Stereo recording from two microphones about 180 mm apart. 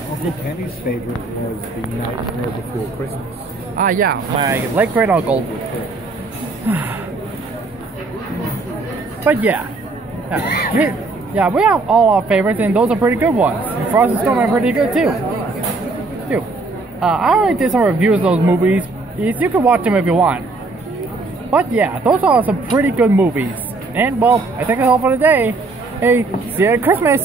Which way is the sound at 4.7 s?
10° right (ahead or behind).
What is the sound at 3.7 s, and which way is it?
Speech, 50° right (ahead or behind).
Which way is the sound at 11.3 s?
5° right (ahead or behind).